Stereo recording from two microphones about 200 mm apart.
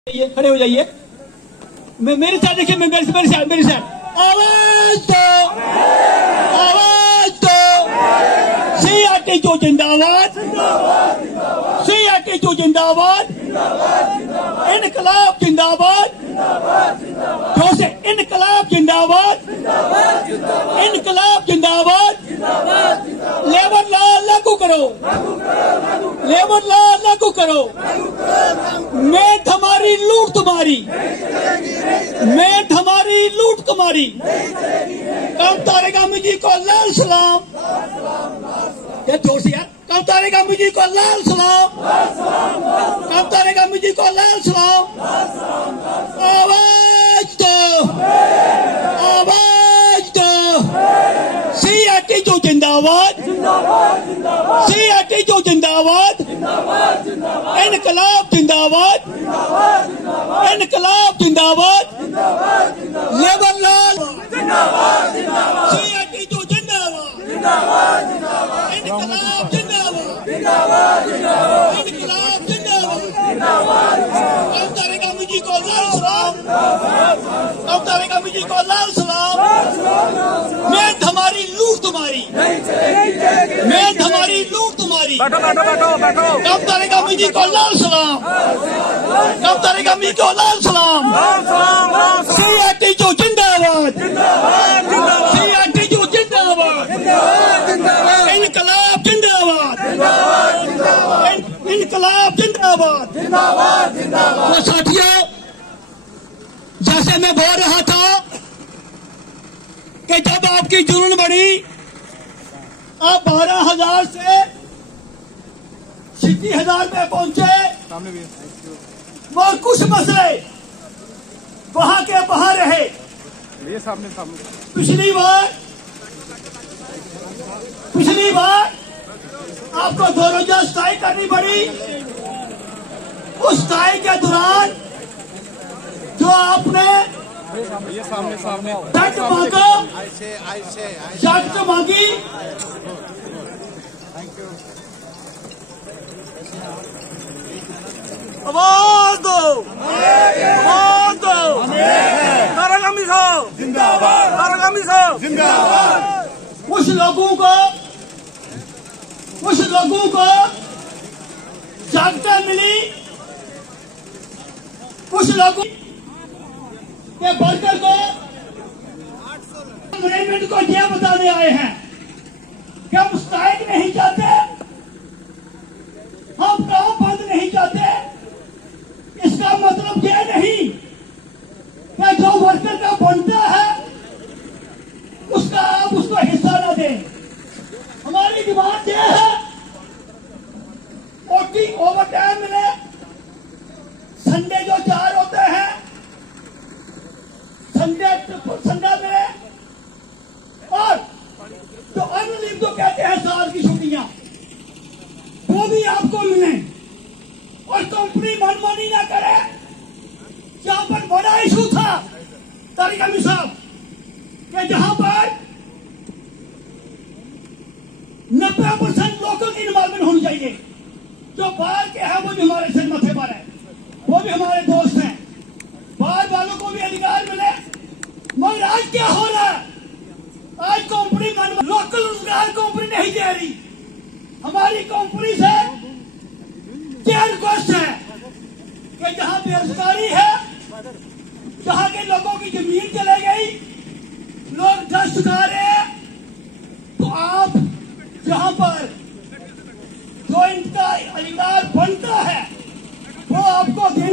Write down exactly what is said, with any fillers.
खड़े हो जाइए। मेरे साथ देखिए, मेरे से मेरे साथ मेरे साथ आवाज दो, आवाज दो। सीआरटीयू जिंदाबाद, सीआरटीयू जिंदाबाद, इनकलाब जिंदाबाद, जोर से इनकलाब जिंदाबाद, इनकलाब जिंदाबाद। लेबर लॉ लागू करो, लेबर लॉ लागू करो। मैं हमारी लूट तुम्हारी, मैं हमारी लूट तुम्हारी। कम तारेगामी जी को लाल सलाम, क्या जोर से यार। कम तारेगामी जी को लाल सलाम, कम तारेगामी जी को लाल सलाम। आवाज दो, आवाज दो। सीआरटीयू जिंदाबाद, सीआरटीयू जिंदाबाद, इनकलाब जिंदाबाद, इनकलाब जिंदाबाद। लेबर लाल जिंदाबाद, सीआरटीयू जिंदाबाद, इनकलाब जिंदाबाद, इनकलाब जिंदाबाद। कम तारेगामी जी को लाल सलाम, कम तारेगामी जी को लाल सलाम। मैं हमारी लूट तुम्हारी, मैं हमारी लूट तुम्हारी। बैठो बैठो बैठो बैठो। कम तारेगामी जी को लाल सलाम, कम तारेगामी जी को लाल सलाम। सीआरटीयू जिंदाबाद, सीआरटीयू जिंदाबाद, इनकलाब जिंदाबाद, इनकलाब जिंदाबाद। तो साथियों, जैसे मैं बोल रहा था कि जब आपकी जुल्म बढ़ी, आप बारह हजार से छियासी हजार में पहुंचे, वो कुछ मसले वहां के वहां रहे। सामने सामने पिछली बार पिछली बार आपको दो रोजा स्ट्राइक करनी पड़ी। उस स्ट्राइक के दौरान जो आपने सामने सामने शर्त मांगा, शर्त मांगी, आवाज दो, आवाज दो। तारेगामी साहब जिंदाबाद, तारेगामी साहब जिंदाबाद। कुछ लोगों को कुछ लोगों को शर्तें मिली, कुछ लोगों के वर्कर को मैनेजमेंट को यह बताने आए हैं कि हम स्ट्राइक नहीं चाहते, हम काम बंद नहीं चाहते। इसका मतलब यह नहीं कि जो वर्कर का बनता है उसका आप उसको हिस्सा न दें। हमारी डिमांड यह है ओटी ओवर टाइम मिले, संडे जो चार होते हैं संडे संडे में, और जो अनलीव जो कहते हैं साल की छुट्टियां, वो भी आपको मिले। और कंपनी मनमानी ना करे। जहां पर बड़ा इशू था तारेगामी साहब कि जहां पर नब्बे परसेंट लोकल की इन्वॉल्वमेंट होनी चाहिए, जो बाहर के हैं वो भी हमारे सिर मथे पर है, वो भी हमारे दोस्त हैं, बाहर वालों को भी अधिकार मिले। मगर आज क्या हो रहा है? आज कंपनी लोकल रोजगार कंपनी नहीं दे रही। हमारी कंपनी से क्या रिक्वेस्ट है कि जहां बेरोजगारी है, जहां के लोगों की जमीन चले गई, लोग दस्त खा रहे हैं, तो आप जहां पर जो इनका अधिकार बनता है वो आपको देना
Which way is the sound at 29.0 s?
30° left (ahead or behind).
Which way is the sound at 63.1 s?
55° left (ahead or behind).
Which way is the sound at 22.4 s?
50° left (ahead or behind).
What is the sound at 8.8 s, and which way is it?
A man's voice, 40° left (ahead or behind).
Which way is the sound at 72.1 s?
55° left (ahead or behind).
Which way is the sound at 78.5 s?
10° left (ahead or behind).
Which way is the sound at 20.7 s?
30° left (ahead or behind).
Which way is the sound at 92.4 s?
15° left (ahead or behind).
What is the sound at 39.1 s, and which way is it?
A man's voice, 50° left (ahead or behind).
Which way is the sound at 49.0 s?
45° left (ahead or behind).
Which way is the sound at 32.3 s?
35° left (ahead or behind).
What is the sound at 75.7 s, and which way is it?
Crowd, 25° left (ahead or behind).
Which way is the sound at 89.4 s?
Centre (ahead or behind).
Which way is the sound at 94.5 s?
50° left (ahead or behind).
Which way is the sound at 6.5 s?
45° left (ahead or behind).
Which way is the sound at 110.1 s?
60° left (ahead or behind).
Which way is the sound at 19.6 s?
55° left (ahead or behind).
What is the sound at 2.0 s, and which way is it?
A man's voice, 35° left (ahead or behind).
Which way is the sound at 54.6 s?
40° left (ahead or behind).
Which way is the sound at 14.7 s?
25° left (ahead or behind).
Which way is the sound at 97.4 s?
55° left (ahead or behind).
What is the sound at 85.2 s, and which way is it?
A man's voice, 15° left (ahead or behind).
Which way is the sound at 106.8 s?
50° left (ahead or behind).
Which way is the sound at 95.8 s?
45° right (ahead or behind).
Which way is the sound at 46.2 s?
45° left (ahead or behind).